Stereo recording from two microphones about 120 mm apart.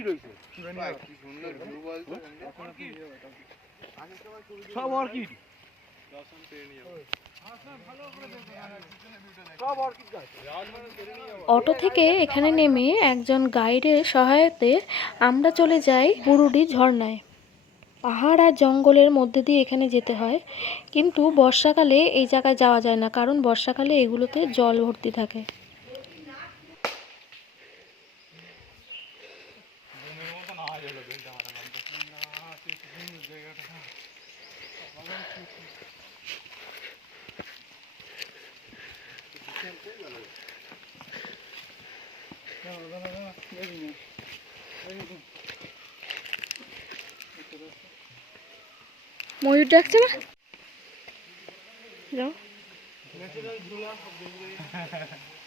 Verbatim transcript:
সব orchid auto থেকে এখানে নেমে একজন গাইডের সহায়তায় আমরা চলে যাই বুরুডি ঝর্ণায়। পাহাড় আর জঙ্গলের মধ্যে দিয়ে এখানে যেতে হয়, কিন্তু বর্ষাকালে এই জায়গায় যাওয়া যায় না, কারণ বর্ষাকালে এগুলোতে জল ভর্তি থাকে। ময়ূর ডাকছে না, যাও।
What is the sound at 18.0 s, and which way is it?
A woman's voice, 85° left.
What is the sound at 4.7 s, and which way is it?
Speech, 5° left (ahead or behind).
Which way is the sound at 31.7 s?
45° left (ahead or behind).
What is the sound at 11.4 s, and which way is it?
Speech, 55° left (ahead or behind).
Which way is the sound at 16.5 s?
60° left (ahead or behind).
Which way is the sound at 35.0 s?
35° left (ahead or behind).